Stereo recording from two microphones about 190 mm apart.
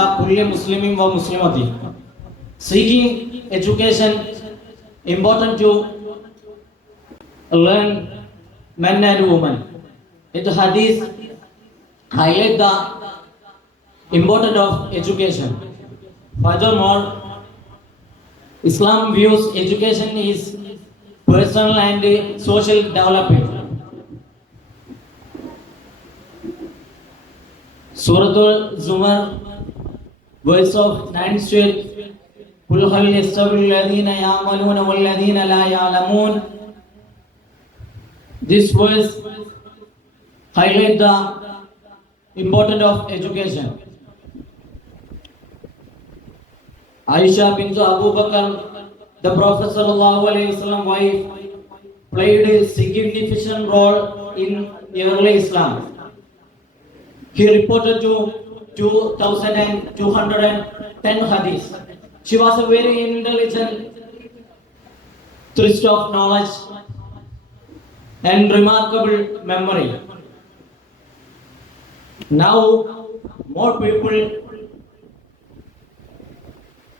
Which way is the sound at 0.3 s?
35° left (ahead or behind).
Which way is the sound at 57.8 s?
45° left (ahead or behind).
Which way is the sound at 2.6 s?
40° left (ahead or behind).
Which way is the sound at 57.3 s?
45° left (ahead or behind).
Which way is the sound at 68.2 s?
45° left (ahead or behind).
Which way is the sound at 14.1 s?
40° left (ahead or behind).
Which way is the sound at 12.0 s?
40° left (ahead or behind).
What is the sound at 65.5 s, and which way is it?
Speech, 45° left (ahead or behind).